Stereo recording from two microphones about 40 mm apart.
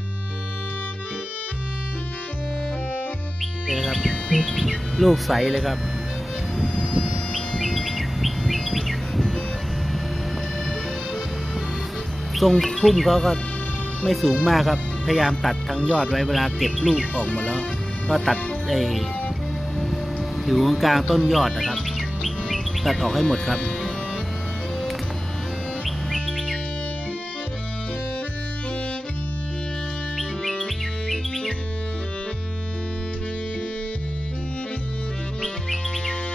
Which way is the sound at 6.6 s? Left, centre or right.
Centre.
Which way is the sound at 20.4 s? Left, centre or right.
Centre.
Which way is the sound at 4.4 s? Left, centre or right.
Centre.